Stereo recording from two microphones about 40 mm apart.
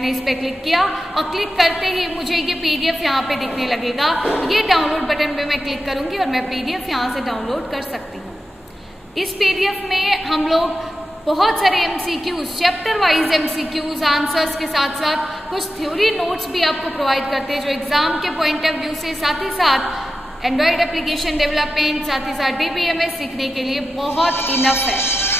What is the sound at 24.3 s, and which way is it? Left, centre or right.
Speech, left.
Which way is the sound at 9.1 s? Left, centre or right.
Centre.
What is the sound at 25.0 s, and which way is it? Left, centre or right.
Music, left.